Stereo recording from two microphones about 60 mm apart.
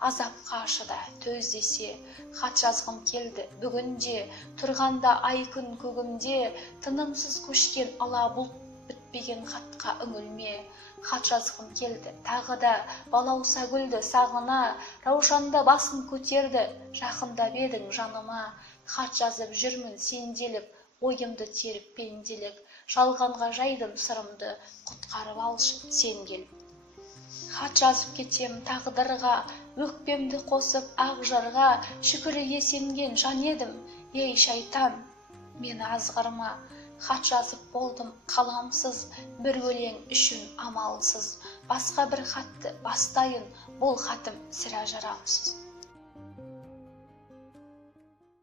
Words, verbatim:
Азап қаршыда төздесе, хат жазғым келді бүгінде, тұрғанда ай күн көгімде, тынымсыз көшкен ала бұлт бітпеген хатқа үңілме. Хат жазғым келді тағы да, балауса гүлді сағына, раушанда басын көтерді, жақындап едің жаныма. Хат жазып жүрмін сенделіп, ойымды теріп пенделік, жалғанға жайдым сырымды, құтқарып алшы сен келіп. Хат жазып кетем тағдырға, өкпемді қосып ақ жарға, шүкіріге сенген жан едім, ей шайтан, мені азғырма. Хат жазып болдым қаламсыз, бір өлең үшін амалсыз, басқа бір хатты бастайын, бұл хатым сірә жарамсыз.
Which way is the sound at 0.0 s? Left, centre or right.
Left.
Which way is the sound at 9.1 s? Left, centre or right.
Left.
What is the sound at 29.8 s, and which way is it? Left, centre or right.
A woman's voice, left.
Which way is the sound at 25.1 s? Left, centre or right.
Left.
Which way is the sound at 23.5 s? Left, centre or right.
Left.